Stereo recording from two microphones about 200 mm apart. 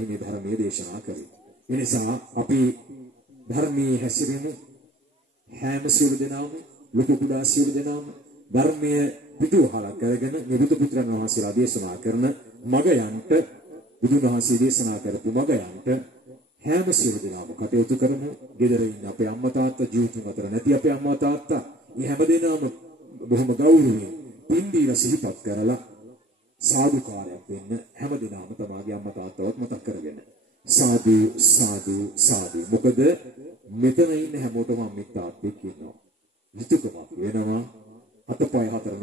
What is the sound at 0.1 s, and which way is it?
A man's voice, 55° right (ahead or behind).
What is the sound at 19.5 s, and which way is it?
A man's voice, 55° right (ahead or behind).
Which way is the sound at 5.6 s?
50° right (ahead or behind).